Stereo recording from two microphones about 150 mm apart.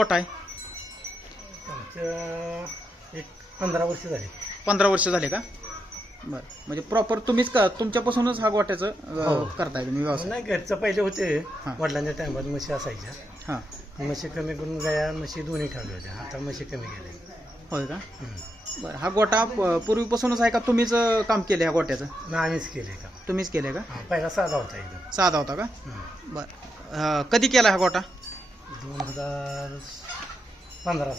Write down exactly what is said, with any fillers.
मोठा आहे? एक पंधरा वर्ष झाले. पंधरा वर्ष झाले का? बरं, म्हणजे प्रॉपर तुम्हीच का तुमच्यापासूनच हा गोट्याचं करताय तुम्ही व्यवसाय? नाही, घरचं पहिले होते वडिलांच्या टायमात म्हशी असायच्या. हां, म्हशी कमी करून गाया म्हशी दोन्ही ठेवल्या होत्या, आता म्हशी कमी केल्या. होय का? बरं, हा गोटा पूर्वीपासूनच आहे का तुम्हीच काम केलं ह्या गोट्याचं? नाही, आम्हीच केले का. तुम्हीच केले का? पहिला साधा होता एकदम. साधा होता का? बरं, कधी केला हा गोटा? दोन हजार पंधरा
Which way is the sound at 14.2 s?
Centre (ahead or behind).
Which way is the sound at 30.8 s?
Centre (ahead or behind).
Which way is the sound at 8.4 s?
20° right (ahead or behind).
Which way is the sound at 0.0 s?
5° right (ahead or behind).